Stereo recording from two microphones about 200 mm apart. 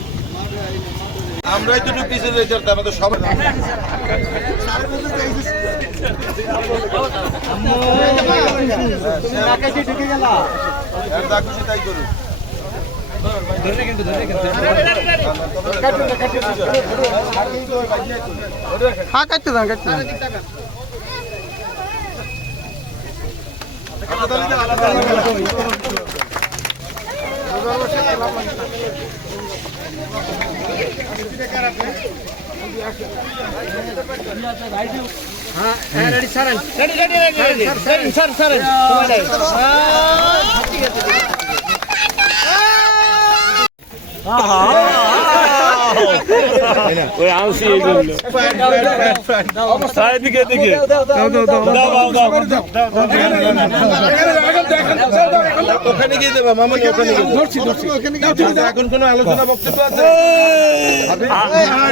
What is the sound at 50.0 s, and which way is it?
Speech, 25° right (ahead or behind).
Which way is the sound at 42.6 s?
45° left (ahead or behind).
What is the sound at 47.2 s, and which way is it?
Speech, 25° right (ahead or behind).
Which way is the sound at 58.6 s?
55° right (ahead or behind).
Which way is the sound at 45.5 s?
Centre (ahead or behind).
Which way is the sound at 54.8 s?
35° right (ahead or behind).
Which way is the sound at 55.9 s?
50° right (ahead or behind).